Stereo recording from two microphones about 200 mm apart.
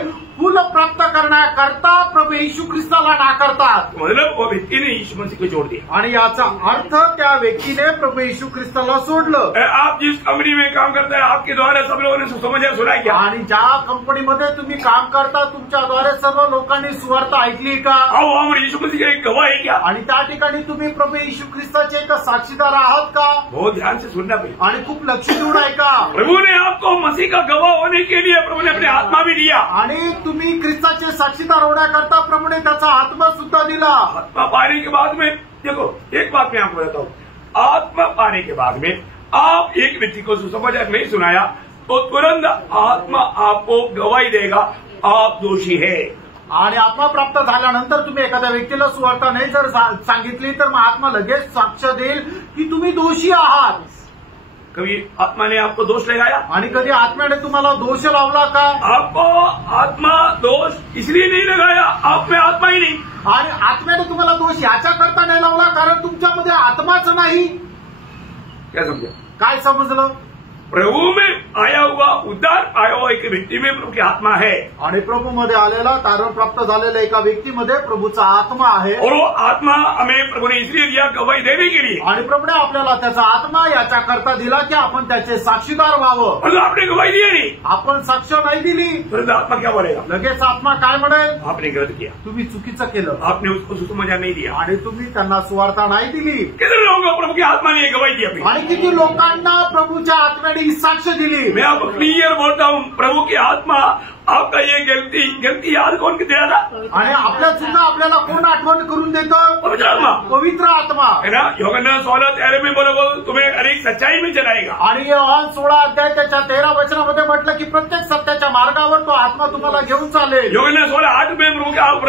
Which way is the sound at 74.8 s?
15° right (ahead or behind).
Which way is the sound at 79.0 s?
10° left (ahead or behind).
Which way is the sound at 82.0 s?
10° right (ahead or behind).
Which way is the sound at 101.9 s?
10° left (ahead or behind).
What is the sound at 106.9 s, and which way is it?
A man's voice, 15° right (ahead or behind).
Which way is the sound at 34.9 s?
10° left (ahead or behind).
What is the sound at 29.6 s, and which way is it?
Speech, 15° right (ahead or behind).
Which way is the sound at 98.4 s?
15° right (ahead or behind).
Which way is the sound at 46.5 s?
10° right (ahead or behind).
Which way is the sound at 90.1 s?
10° right (ahead or behind).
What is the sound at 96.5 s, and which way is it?
A man's voice, 10° left (ahead or behind).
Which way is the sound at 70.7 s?
10° left (ahead or behind).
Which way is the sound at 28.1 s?
10° left (ahead or behind).